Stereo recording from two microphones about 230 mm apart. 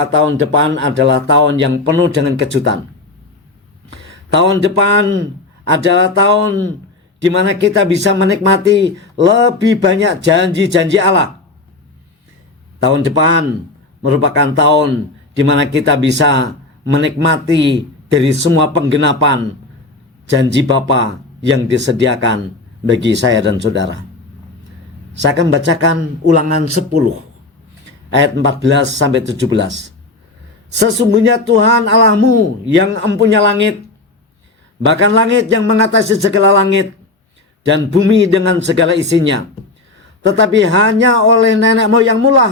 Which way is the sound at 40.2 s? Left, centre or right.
Right.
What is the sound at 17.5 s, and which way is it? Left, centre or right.
Speech, right.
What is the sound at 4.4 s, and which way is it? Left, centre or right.
Speech, right.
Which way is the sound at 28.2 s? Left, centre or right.
Right.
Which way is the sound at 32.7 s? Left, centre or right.
Right.